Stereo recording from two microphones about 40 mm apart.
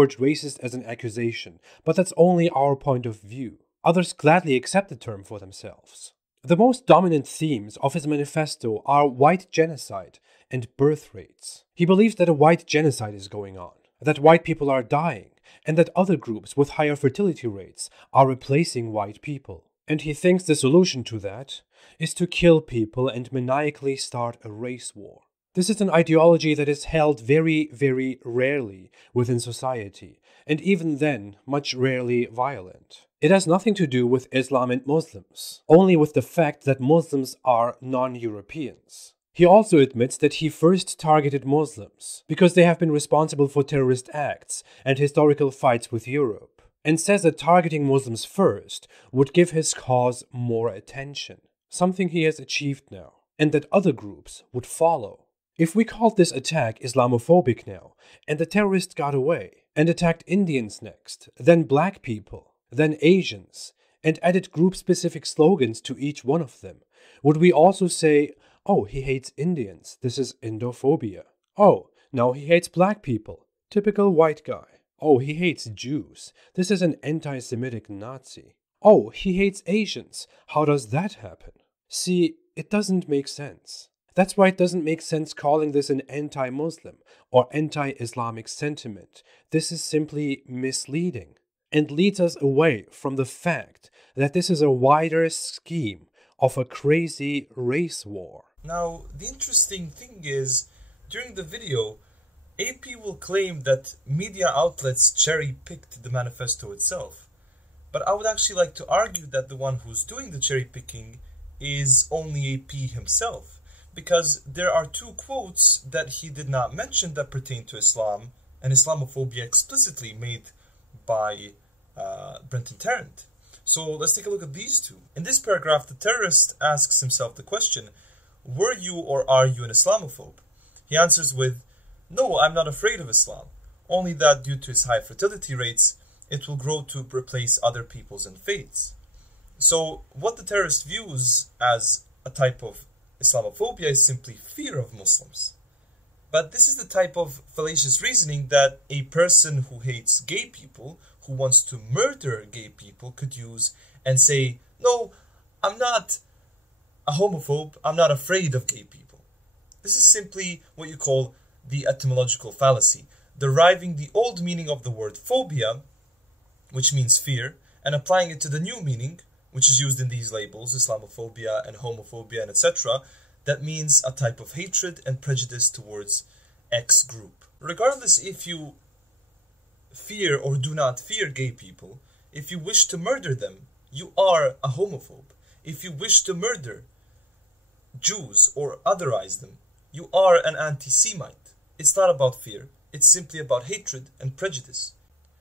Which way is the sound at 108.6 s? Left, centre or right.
Right.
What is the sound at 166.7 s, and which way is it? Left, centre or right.
Speech, right.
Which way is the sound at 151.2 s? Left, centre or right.
Right.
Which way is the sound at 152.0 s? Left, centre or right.
Right.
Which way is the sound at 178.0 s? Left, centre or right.
Centre.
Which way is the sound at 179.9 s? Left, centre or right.
Right.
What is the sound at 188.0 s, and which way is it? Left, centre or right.
Speech, right.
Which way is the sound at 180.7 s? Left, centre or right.
Centre.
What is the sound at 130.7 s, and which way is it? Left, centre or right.
A man's voice, right.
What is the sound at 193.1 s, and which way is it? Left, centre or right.
Speech, centre.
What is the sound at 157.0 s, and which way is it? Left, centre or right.
Speech, right.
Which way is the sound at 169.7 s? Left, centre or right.
Right.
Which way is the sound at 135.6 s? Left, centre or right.
Right.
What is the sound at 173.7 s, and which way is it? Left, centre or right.
Speech, right.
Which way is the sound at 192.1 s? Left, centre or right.
Right.